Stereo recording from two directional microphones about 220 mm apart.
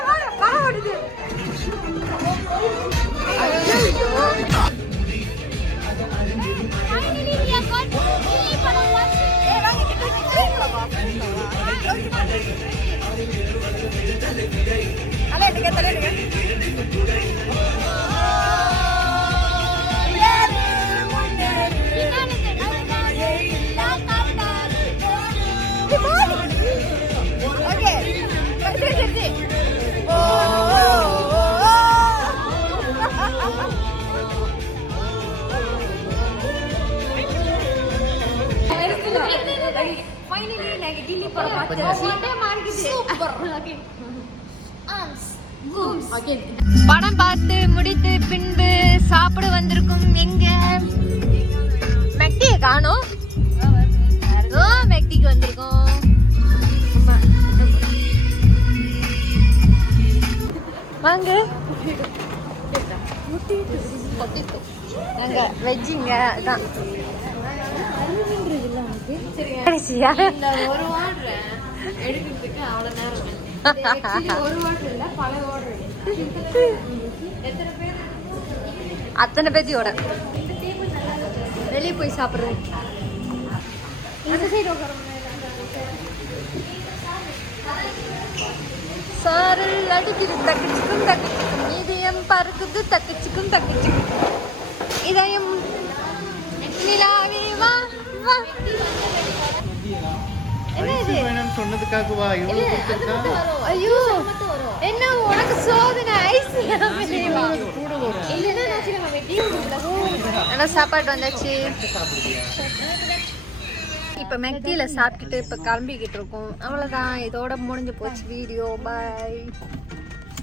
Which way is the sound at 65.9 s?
5° left (ahead or behind).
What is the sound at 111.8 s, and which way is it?
Speech, 25° left (ahead or behind).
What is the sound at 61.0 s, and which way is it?
Speech, 25° left (ahead or behind).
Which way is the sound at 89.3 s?
20° left (ahead or behind).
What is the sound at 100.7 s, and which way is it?
Speech, centre (ahead or behind).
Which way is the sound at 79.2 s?
5° left (ahead or behind).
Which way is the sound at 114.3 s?
5° right (ahead or behind).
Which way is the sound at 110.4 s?
5° left (ahead or behind).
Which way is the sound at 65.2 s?
30° left (ahead or behind).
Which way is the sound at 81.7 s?
Centre (ahead or behind).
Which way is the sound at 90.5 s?
10° left (ahead or behind).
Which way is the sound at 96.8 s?
40° left (ahead or behind).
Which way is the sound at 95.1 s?
35° left (ahead or behind).